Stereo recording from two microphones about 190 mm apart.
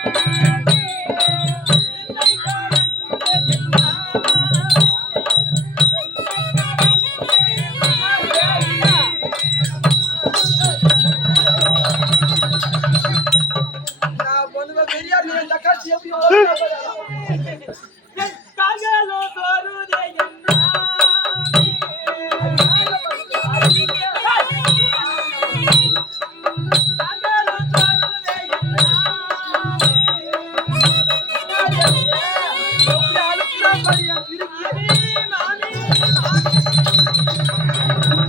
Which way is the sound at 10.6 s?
Centre (ahead or behind).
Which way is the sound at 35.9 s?
5° left (ahead or behind).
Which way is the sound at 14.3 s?
50° left (ahead or behind).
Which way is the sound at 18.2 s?
15° left (ahead or behind).